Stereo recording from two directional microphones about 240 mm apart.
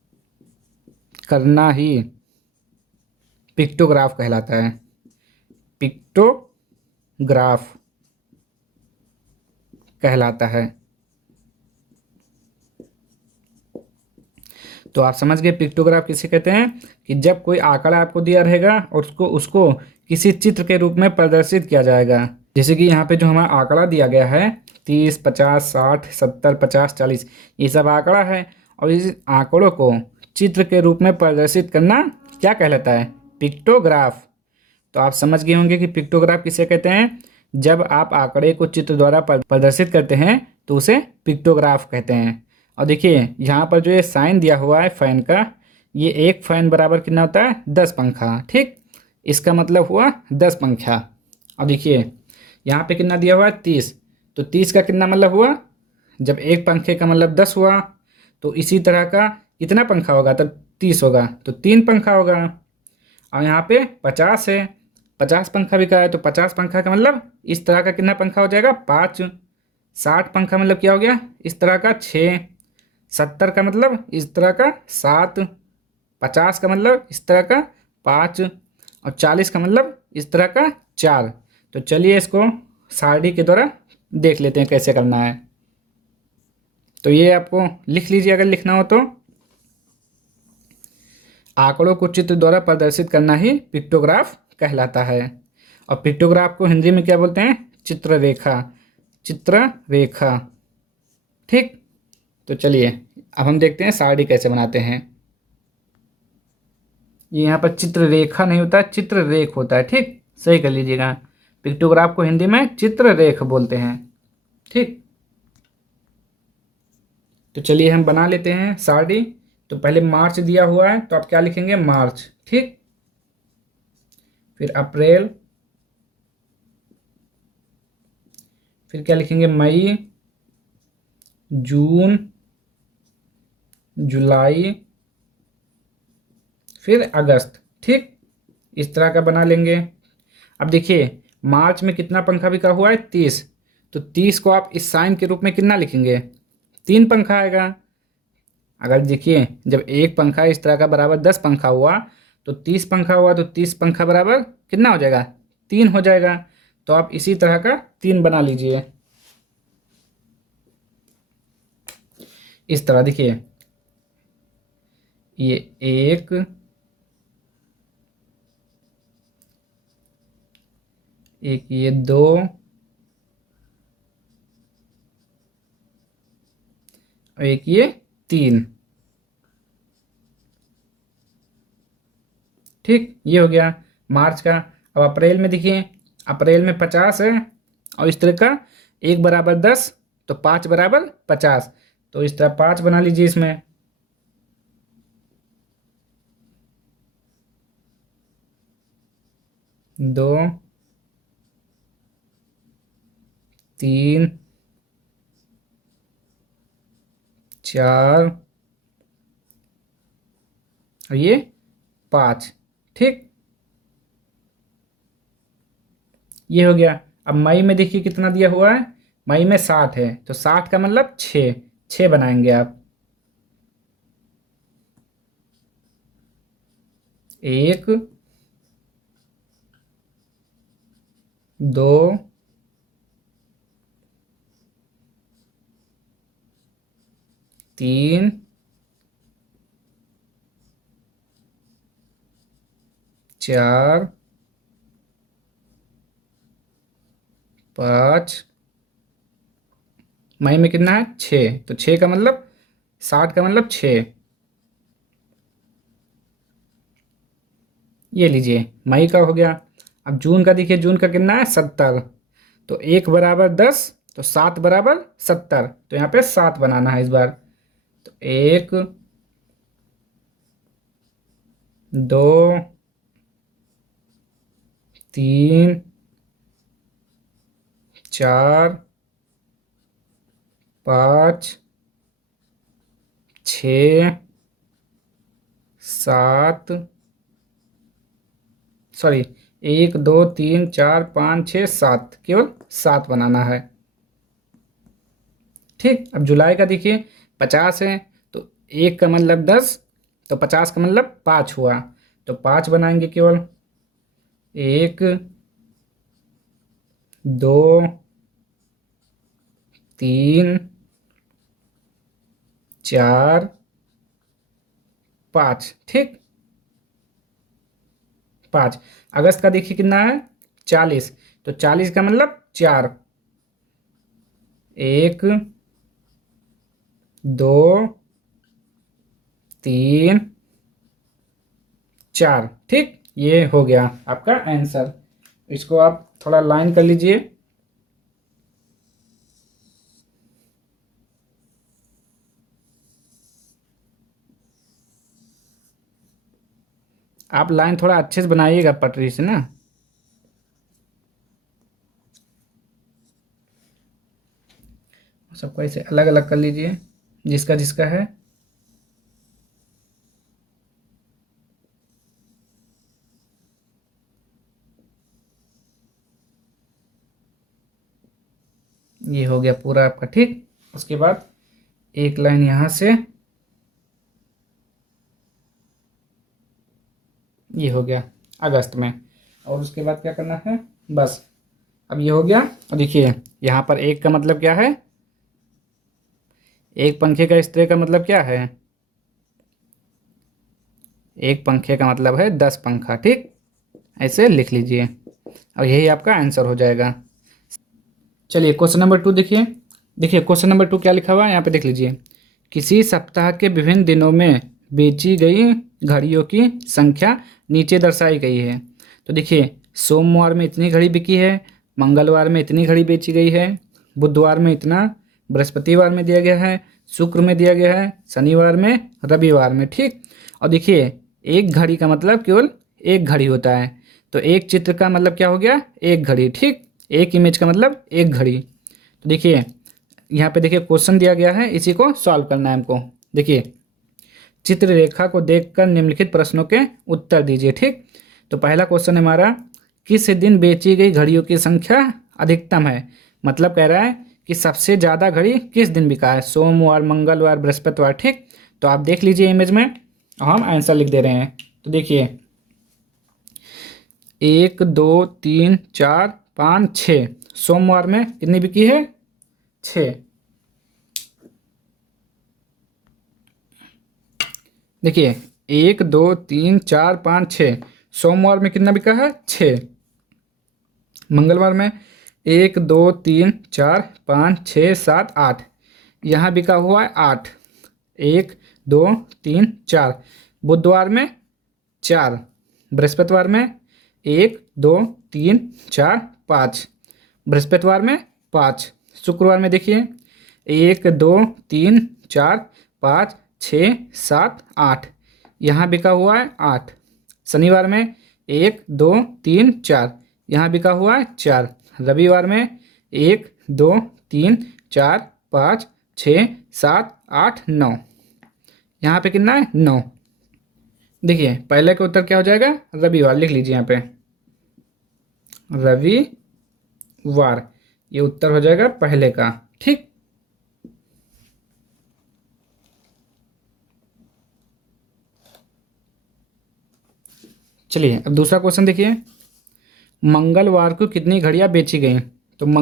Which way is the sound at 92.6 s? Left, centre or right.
Right.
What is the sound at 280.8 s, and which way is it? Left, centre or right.
Speech, right.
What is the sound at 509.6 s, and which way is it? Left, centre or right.
Speech, right.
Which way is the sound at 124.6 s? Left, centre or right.
Right.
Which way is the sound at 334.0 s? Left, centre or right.
Right.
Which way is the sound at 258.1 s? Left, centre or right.
Right.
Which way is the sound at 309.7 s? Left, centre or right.
Right.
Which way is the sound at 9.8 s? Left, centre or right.
Right.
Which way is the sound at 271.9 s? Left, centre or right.
Right.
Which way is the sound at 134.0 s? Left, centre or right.
Right.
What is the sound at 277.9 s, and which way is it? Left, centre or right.
Speech, right.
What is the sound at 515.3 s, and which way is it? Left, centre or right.
Speech, right.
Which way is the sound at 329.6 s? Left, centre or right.
Right.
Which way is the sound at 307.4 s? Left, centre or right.
Right.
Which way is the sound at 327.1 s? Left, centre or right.
Right.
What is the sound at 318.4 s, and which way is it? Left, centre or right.
Speech, right.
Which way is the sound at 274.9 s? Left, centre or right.
Right.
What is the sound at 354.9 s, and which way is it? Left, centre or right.
Speech, right.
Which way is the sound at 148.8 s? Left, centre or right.
Right.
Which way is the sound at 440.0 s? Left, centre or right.
Right.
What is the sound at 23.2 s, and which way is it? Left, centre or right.
Speech, right.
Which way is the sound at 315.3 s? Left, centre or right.
Right.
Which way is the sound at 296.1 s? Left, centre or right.
Right.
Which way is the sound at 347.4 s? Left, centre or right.
Right.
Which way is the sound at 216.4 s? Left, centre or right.
Right.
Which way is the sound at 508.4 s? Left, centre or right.
Right.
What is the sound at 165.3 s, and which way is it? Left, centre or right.
Speech, right.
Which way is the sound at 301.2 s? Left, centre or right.
Right.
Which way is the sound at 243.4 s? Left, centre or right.
Right.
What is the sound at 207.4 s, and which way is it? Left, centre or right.
Speech, right.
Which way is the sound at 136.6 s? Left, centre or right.
Right.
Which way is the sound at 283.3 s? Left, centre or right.
Right.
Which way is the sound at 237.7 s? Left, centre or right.
Right.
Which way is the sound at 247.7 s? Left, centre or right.
Right.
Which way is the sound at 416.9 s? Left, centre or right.
Right.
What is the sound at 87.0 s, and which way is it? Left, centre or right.
Speech, right.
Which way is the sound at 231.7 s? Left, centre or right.
Right.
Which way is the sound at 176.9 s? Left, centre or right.
Right.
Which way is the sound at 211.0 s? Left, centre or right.
Right.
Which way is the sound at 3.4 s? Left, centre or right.
Right.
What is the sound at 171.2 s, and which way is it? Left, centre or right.
Speech, right.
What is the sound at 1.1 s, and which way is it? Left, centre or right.
Speech, right.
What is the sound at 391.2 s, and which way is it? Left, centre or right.
Speech, right.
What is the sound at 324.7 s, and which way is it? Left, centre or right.
Speech, right.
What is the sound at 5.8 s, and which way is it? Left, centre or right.
Speech, right.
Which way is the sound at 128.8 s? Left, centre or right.
Right.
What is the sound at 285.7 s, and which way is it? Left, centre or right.
Speech, right.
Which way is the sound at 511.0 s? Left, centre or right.
Right.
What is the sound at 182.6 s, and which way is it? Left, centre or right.
Speech, right.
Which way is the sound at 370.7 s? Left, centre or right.
Right.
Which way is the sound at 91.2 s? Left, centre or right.
Right.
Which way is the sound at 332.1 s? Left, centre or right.
Right.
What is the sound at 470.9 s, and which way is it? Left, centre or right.
Speech, right.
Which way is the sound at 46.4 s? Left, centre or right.
Right.